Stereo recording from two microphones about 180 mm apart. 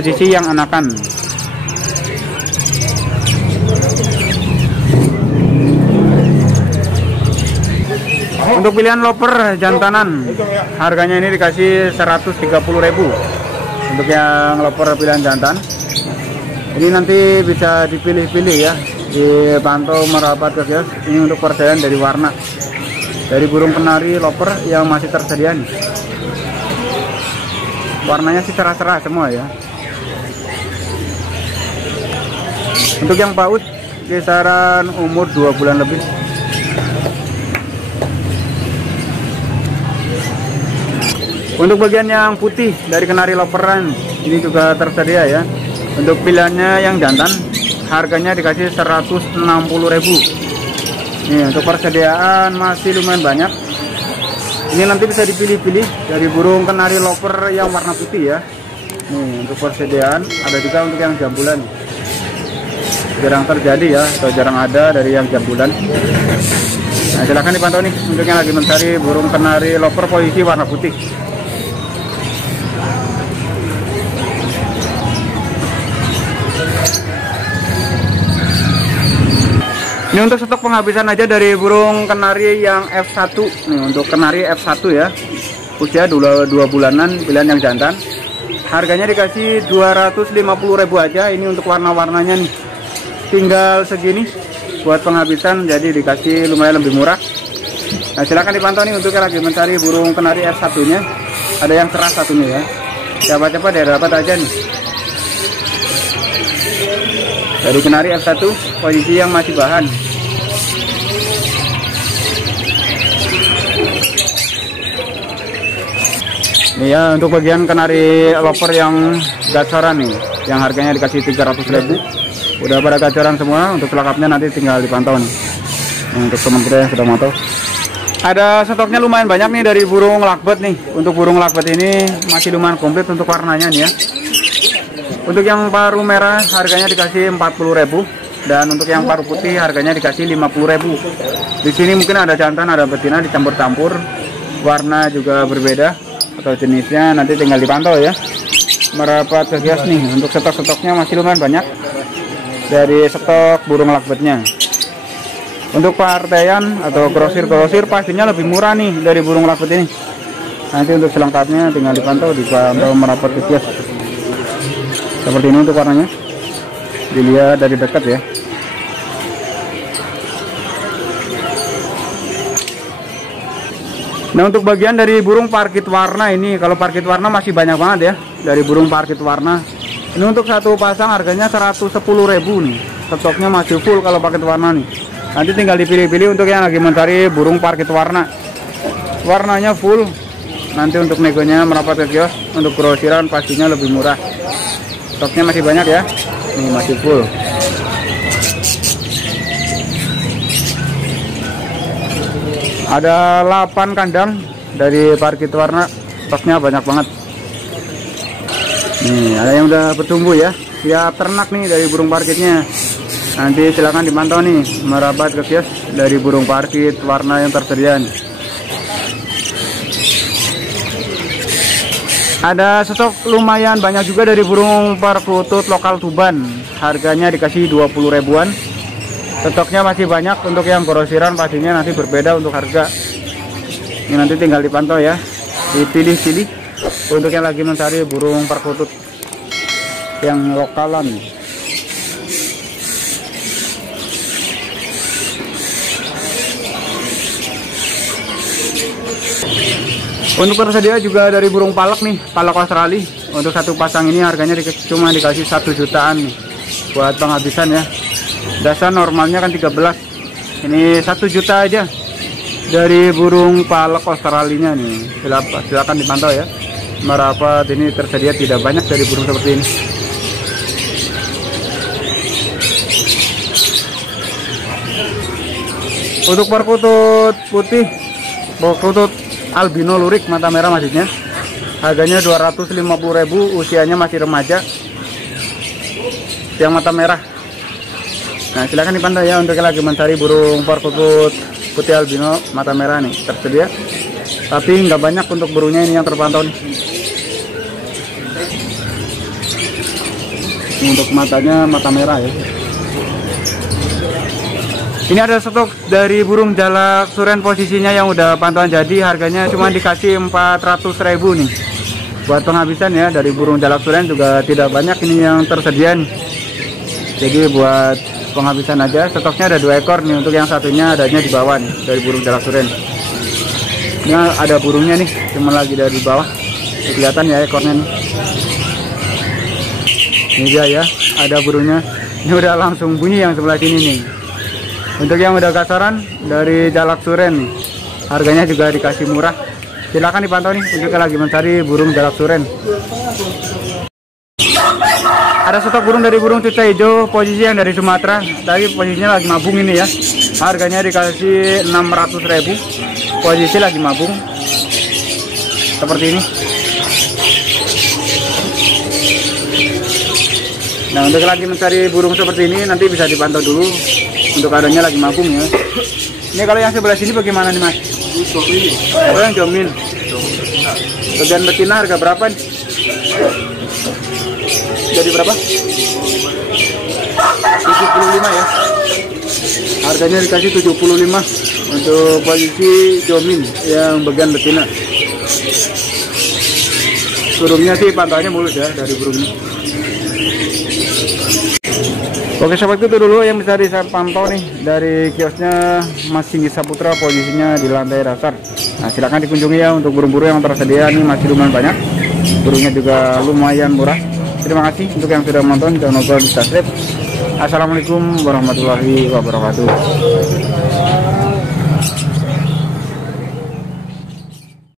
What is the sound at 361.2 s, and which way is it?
A man's voice, centre (ahead or behind).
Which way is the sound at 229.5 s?
5° left (ahead or behind).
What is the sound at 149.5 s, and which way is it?
Speech, 15° right (ahead or behind).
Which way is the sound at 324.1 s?
5° left (ahead or behind).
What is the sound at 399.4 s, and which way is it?
A man's voice, centre (ahead or behind).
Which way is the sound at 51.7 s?
15° right (ahead or behind).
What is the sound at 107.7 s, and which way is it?
Speech, 15° right (ahead or behind).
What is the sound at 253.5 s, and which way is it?
Speech, 5° right (ahead or behind).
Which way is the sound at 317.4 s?
10° right (ahead or behind).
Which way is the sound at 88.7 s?
15° right (ahead or behind).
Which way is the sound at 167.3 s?
5° right (ahead or behind).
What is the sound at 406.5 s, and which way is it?
A man's voice, centre (ahead or behind).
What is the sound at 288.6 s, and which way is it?
Speech, centre (ahead or behind).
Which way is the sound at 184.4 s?
15° left (ahead or behind).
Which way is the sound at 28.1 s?
20° right (ahead or behind).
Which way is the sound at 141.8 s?
Centre (ahead or behind).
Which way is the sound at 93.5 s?
20° right (ahead or behind).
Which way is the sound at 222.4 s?
5° right (ahead or behind).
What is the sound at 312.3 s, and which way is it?
A man's voice, 15° right (ahead or behind).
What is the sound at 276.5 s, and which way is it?
Speech, 15° left (ahead or behind).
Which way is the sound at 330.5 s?
5° left (ahead or behind).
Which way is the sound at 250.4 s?
10° right (ahead or behind).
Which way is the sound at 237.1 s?
5° right (ahead or behind).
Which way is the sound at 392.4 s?
5° left (ahead or behind).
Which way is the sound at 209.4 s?
15° right (ahead or behind).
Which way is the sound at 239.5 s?
Centre (ahead or behind).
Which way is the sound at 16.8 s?
20° right (ahead or behind).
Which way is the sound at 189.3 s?
Centre (ahead or behind).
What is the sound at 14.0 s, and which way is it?
Speech, 10° right (ahead or behind).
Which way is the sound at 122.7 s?
Centre (ahead or behind).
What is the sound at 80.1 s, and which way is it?
A man's voice, 5° left (ahead or behind).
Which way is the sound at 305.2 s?
Centre (ahead or behind).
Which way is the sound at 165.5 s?
5° right (ahead or behind).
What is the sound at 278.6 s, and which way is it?
Speech, 5° left (ahead or behind).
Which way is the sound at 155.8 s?
10° right (ahead or behind).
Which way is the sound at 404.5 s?
5° left (ahead or behind).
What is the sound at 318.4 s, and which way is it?
A man's voice, 10° right (ahead or behind).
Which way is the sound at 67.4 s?
Centre (ahead or behind).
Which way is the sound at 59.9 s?
15° right (ahead or behind).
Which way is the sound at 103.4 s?
15° right (ahead or behind).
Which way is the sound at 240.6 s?
25° left (ahead or behind).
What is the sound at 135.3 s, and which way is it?
Speech, 10° right (ahead or behind).